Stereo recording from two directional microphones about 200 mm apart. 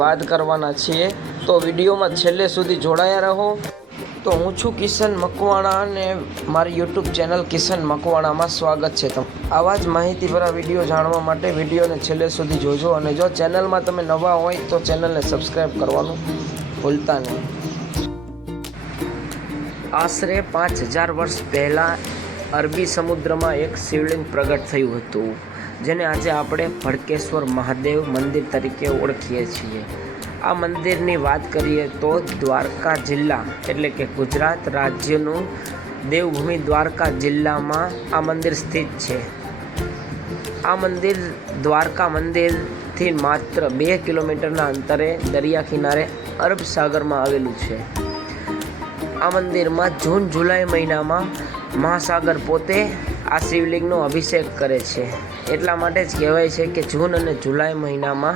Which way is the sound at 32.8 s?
10° right (ahead or behind).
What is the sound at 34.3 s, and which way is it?
Speech, 5° right (ahead or behind).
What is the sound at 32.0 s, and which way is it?
Speech, 15° right (ahead or behind).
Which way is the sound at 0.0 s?
10° right (ahead or behind).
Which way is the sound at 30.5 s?
15° right (ahead or behind).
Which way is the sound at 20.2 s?
25° right (ahead or behind).